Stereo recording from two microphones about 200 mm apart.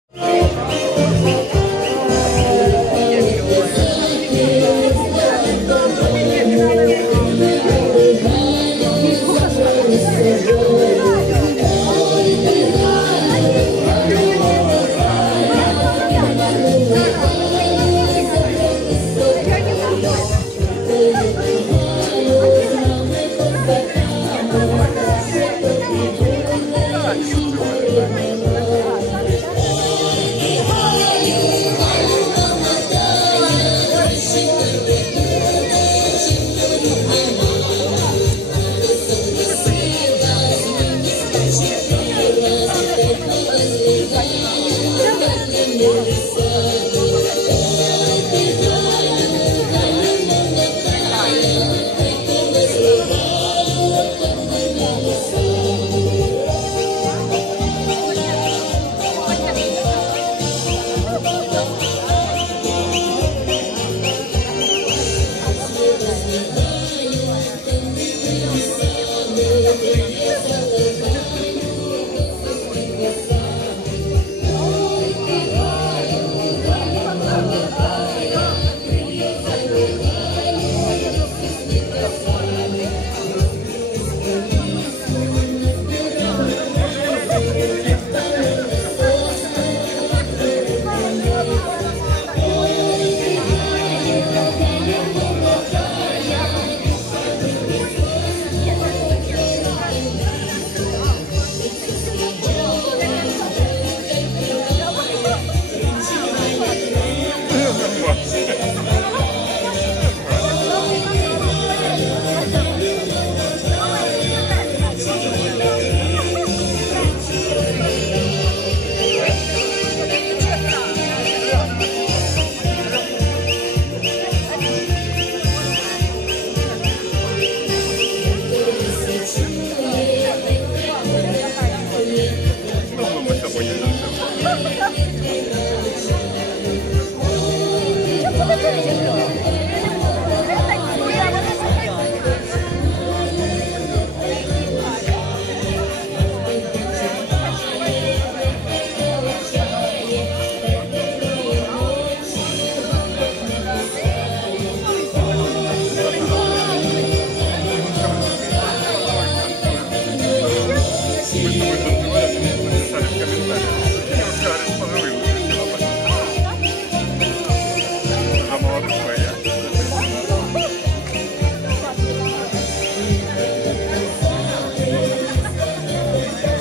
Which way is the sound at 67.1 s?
60° left (ahead or behind).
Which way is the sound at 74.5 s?
55° left (ahead or behind).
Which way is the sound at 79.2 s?
50° left (ahead or behind).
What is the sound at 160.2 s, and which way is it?
Music, 70° left (ahead or behind).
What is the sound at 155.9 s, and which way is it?
Music, 65° left (ahead or behind).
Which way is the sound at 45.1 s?
55° left (ahead or behind).